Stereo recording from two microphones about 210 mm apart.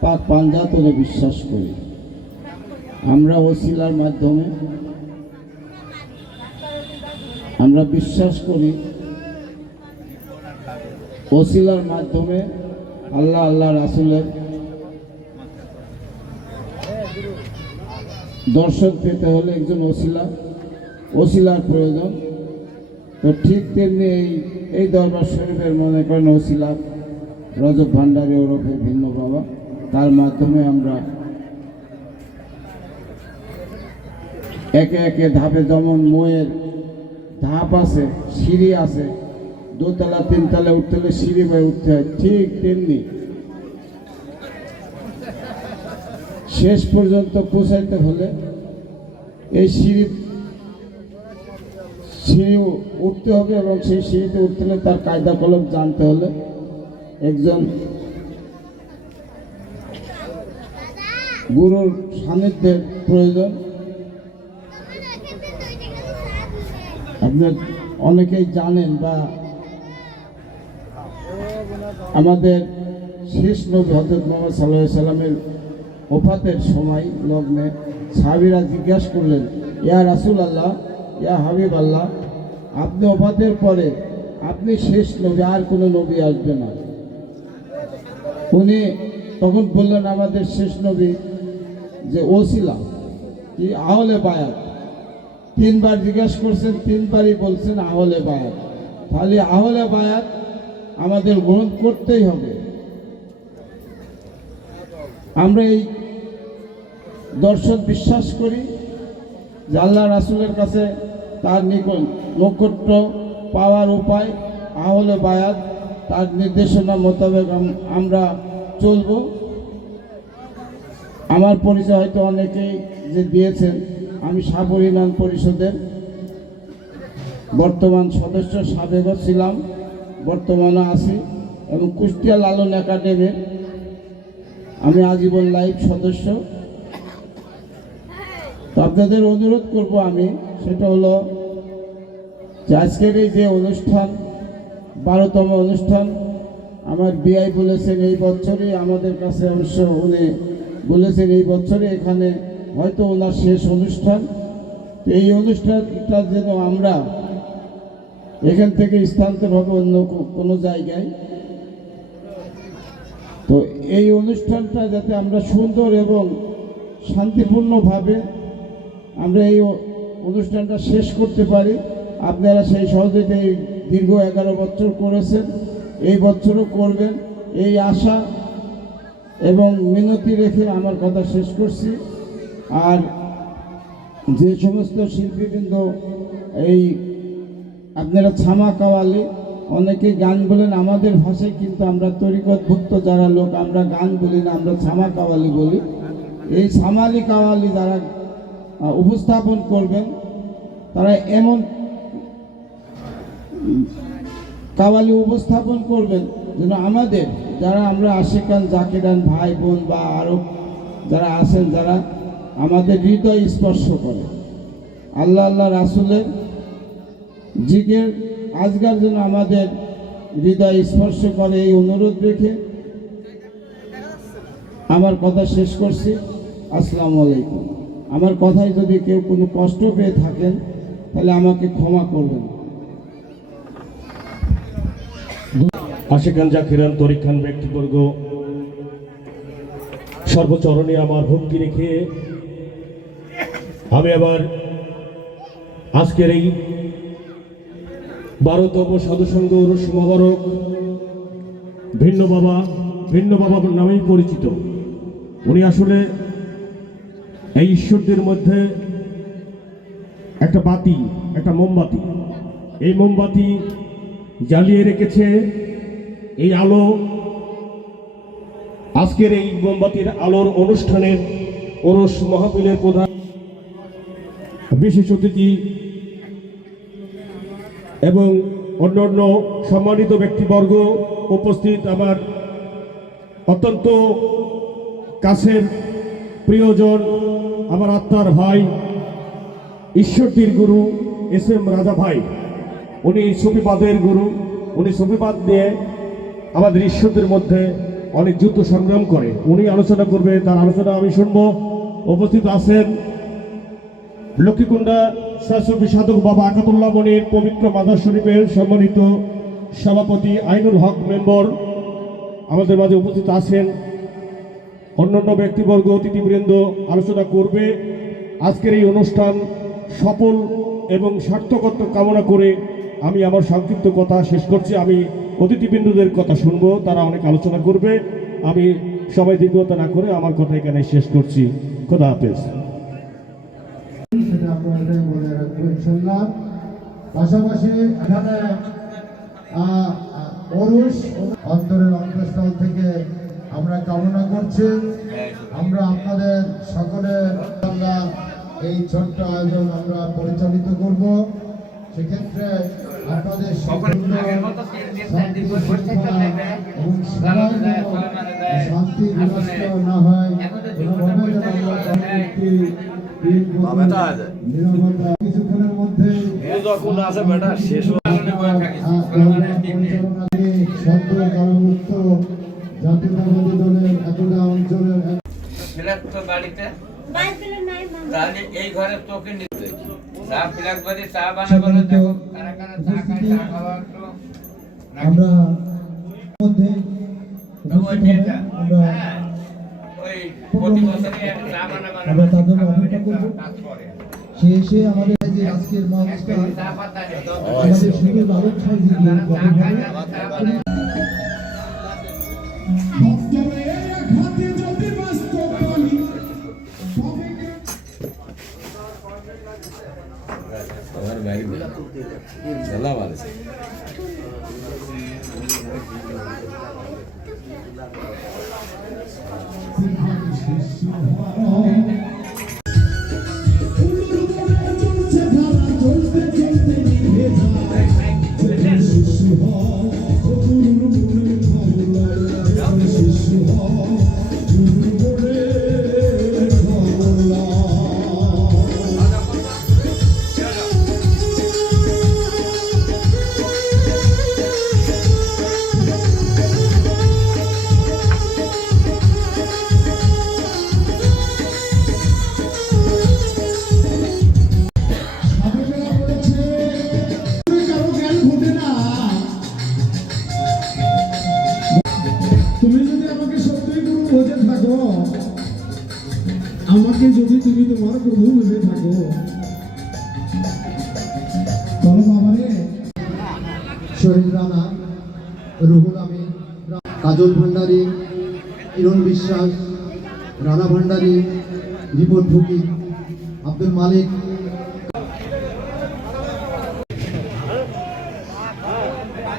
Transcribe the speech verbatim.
পাক পাঞ্জাতনে বিশ্বাস করি। আমরা ওসিলার মাধ্যমে আমরা বিশ্বাস করি, ওসিলার মাধ্যমে আল্লাহ আল্লাহ রাসূলের দর্শন পেতে হলে একজন ওসিলা ওসিলার প্রয়োজন। তো ঠিক তেমনি এই এই দরবার শরীফের মনে করেন ওসিলা রজব ভান্ডারী ওরফে ভিন্ন বাবা, তার মাধ্যমে আমরা একে একে ধাপে যেমন ময়ের ধাপ আছে, সিঁড়ি আছে, দোতলা তিনতলা উঠতে হলে সিঁড়ি বয়ে উঠতে হয়, ঠিক তেমনি শেষ পর্যন্ত পৌঁছাইতে হলে এই সিঁড়ি সিঁড়ি উঠতে হবে এবং সেই সিঁড়িতে উঠতে হলে তার কায়দা কলম জানতে হলে একজন গুরুর সান্নিধ্যের প্রয়োজন। আপনার অনেকেই জানেন বা আমাদের শেষ নবী হযরত মুহাম্মদ সাল্লাল্লাহু আলাইহি সাল্লামের ওফাতের সময় লগ্নে সাহাবীরা জিজ্ঞাসা করলেন, ইয়া রাসূলুল্লাহ, ইয়া হাবিব আল্লাহ, আপনি ওফাতের পরে আপনি শেষ নবী, আর কোনো নবী আসবে না। উনি তখন বললেন, আমাদের শেষ নবী যে ওসিলা কি আহলে বায়াত। তিনবার জিজ্ঞাসা করছেন, তিনবারই বলছেন আহলে বায়াত। তাহলে আহলে বায়াত আমাদের গ্রহণ করতেই হবে। আমরা এই দর্শন বিশ্বাস করি যে আল্লাহ রাসূলের কাছে তার নিকট নৈকট্য পাওয়ার উপায় আহলে বায়াত, তার নির্দেশনা মোতাবেক আমরা চলব। আমার পরিচয় হয়তো অনেকেই যে দিয়েছেন, আমি সাপুর ইউনিয়ন পরিষদের বর্তমান সদস্য, সাবেকও ছিলাম, বর্তমানে আছি, এবং কুষ্টিয়া লালন একাডেমির আমি আজীবন লাইফ সদস্য। তো আপনাদের অনুরোধ করব আমি, সেটা হলো যে আজকের এই যে অনুষ্ঠান, বারোতম অনুষ্ঠান, আমার বিআই বলেছেন এই বছরই আমাদের কাছে, অবশ্য উনি বলেছেন এই বছরে এখানে হয়তো ওনার শেষ অনুষ্ঠান। তো এই অনুষ্ঠানটা যেন আমরা এখান থেকে স্থানান্তর হবে অন্য কোনো জায়গায়, তো এই অনুষ্ঠানটা যাতে আমরা সুন্দর এবং শান্তিপূর্ণভাবে আমরা এই অনুষ্ঠানটা শেষ করতে পারি, আপনারা সেই সহযোগিতা এই দীর্ঘ এগারো বছর করেছেন, এই বছরও করবেন, এই আশা এবং মিনতি রেখে আমার কথা শেষ করছি। আর যে সমস্ত শিল্পীবৃন্দ এই আপনারা ছামা কাওয়ালি, অনেকে গান বলেন আমাদের ভাষায়, কিন্তু আমরা তরিকতভুক্ত যারা লোক আমরা গান বলি না, আমরা ছামা কাওয়ালি বলি। এই ছামালি কাওয়ালি যারা উপস্থাপন করবেন, তারা এমন কাওয়ালি উপস্থাপন করবেন যেন আমাদের যারা আমরা আশিকান জাকিরান ভাই বোন বা আরও যারা আছেন, যারা আমাদের হৃদয় স্পর্শ করে, আল্লাহ আল্লাহ রাসূলের জিকির আজকাল যেন আমাদের হৃদয় স্পর্শ করে, এই অনুরোধ রেখে আমার কথা শেষ করছি। আসসালামু আলাইকুম। আমার কথায় যদি কেউ কোনো কষ্ট পেয়ে থাকেন তাহলে আমাকে ক্ষমা করবেন। আশিকান জাকিরান তরিকান ব্যক্তিবর্গ সর্বচরণে আমার ভক্তি রেখে আমি আবার আজকের এই বারোতম সাধুসংঘ উরুস মোবারক ভিন্ন বাবা ভিন্ন বাবা নামেই পরিচিত। উনি আসলে এই ঈশ্বরদের মধ্যে একটা বাতি, একটা মোমবাতি। এই মোমবাতি জ্বালিয়ে রেখেছে এই আলো। আজকের এই মোমবাতির আলোর অনুষ্ঠানের ওরস মাহফিলের প্রধান বিশেষ অতিথি এবং অন্যান্য সম্মানিত ব্যক্তিবর্গ উপস্থিত, আমার অত্যন্ত কাছের প্রিয়জন, আমার আত্মার ভাই, ঈশ্বরদীর গুরু এস এম রাজা ভাই। উনি সুফিবাদের গুরু। উনি সুফিবাদ নিয়ে আমাদের ঈশ্বরদের মধ্যে অনেক যুদ্ধ সংগ্রাম করে। উনি আলোচনা করবে, তার আলোচনা আমি শুনবো। উপস্থিত আছেন লক্ষ্মীকুণ্ডা শাহসুফি সাধক বাবা আকাতুল্লাহ মনির পবিত্র মাজার শরীফের সম্মানিত সভাপতি আইনুল হক মেম্বর আমাদের মাঝে উপস্থিত আছেন। অন্যান্য ব্যক্তিবর্গ, অতিথিবৃন্দ আলোচনা করবে। আজকের এই অনুষ্ঠান সফল এবং সার্থকত্ব কামনা করে আমি আমার সংক্ষিপ্ত কথা শেষ করছি। আমি অতিথিবৃন্দদের কথা শুনবো, তারা অনেক আলোচনা করবে। আমি সবাই দীর্ঘতা না করে আমার কথা এখানে শেষ করছি। খোদা হাফেজ। সেটা আপনাদের বজায় রাখবো ইনশাল্লাহ। পাশাপাশি এখানে ওরস অন্তরের অন্তঃস্থল থেকে আমরা কামনা করছি, আমরা আপনাদের সকলের এই ছোট্ট আয়োজন আমরা পরিচালিত করব। সেক্ষেত্রে আপনাদের শান্তি বিনষ্ট না হয়, কিছুক্ষণের মধ্যে সদ্য জাতীয়তাবাদী দলের এতটা অঞ্চলের তাহলে এই ঘরে তোকে নিতে চা ফ্ল্যাগ বাড়ি চা বানাবো না, দেখো কারা কারা চা খায়, চা খাওয়া একটু আমরা মধ্যে আমরা ওই প্রতি বছরই চা বানাবো, আমরা তাদের অপেক্ষা করব। সে এসে আমাদের যে আজকের মঞ্চটা আমাদের শুধু লালন সাহেব আমাকে যদি তুমি তোমার প্রভু ভেবে থাকো, চলো বাবারে। শহীদ রানা, রুহুল আমিন, কাজল ভান্ডারী, কিরণ বিশ্বাস, রানা ভান্ডারী, রিপোর্ট ফকির, আব্দুল মালিক,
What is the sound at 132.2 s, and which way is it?
A man's voice, 45° right (ahead or behind).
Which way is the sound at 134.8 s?
45° right (ahead or behind).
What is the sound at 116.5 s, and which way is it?
A man's voice, 45° right (ahead or behind).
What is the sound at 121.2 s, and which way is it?
A man's voice, 45° right (ahead or behind).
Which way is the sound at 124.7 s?
45° right (ahead or behind).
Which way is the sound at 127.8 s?
45° right (ahead or behind).